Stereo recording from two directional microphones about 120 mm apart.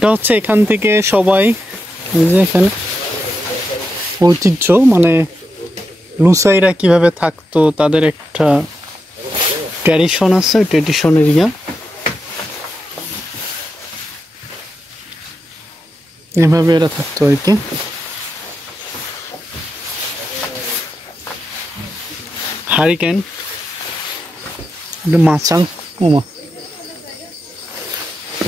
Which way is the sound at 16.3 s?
25° right (ahead or behind).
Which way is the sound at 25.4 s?
30° right (ahead or behind).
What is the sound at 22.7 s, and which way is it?
Speech, 10° right (ahead or behind).